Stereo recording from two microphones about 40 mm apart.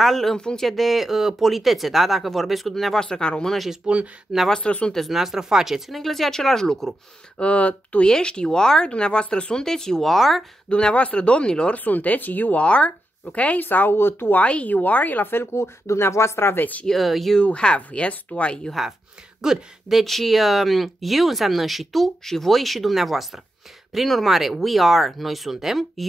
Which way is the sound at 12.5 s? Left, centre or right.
Left.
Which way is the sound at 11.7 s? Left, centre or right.
Left.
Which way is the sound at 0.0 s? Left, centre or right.
Centre.